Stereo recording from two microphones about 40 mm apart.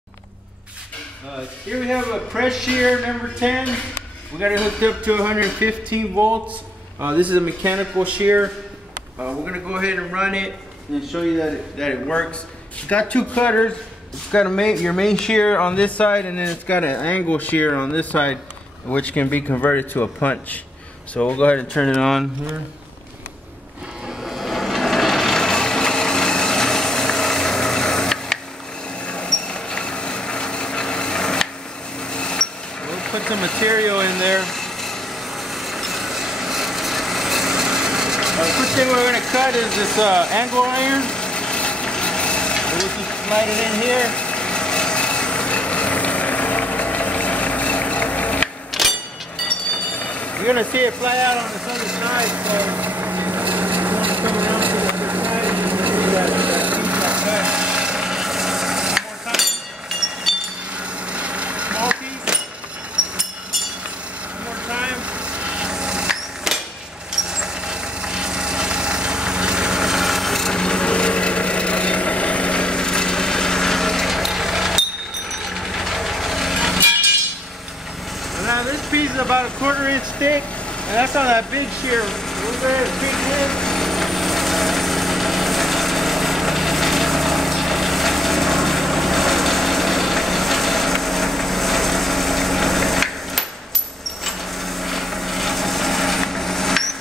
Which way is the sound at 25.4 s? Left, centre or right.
Centre.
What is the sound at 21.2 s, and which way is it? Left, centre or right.
Speech, left.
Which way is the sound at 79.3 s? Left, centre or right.
Right.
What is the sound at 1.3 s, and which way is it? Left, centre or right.
Speech, centre.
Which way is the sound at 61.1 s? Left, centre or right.
Right.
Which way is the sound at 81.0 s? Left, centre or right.
Right.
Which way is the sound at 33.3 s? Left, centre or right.
Centre.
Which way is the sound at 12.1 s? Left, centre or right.
Left.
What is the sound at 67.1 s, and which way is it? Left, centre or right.
Vehicle, centre.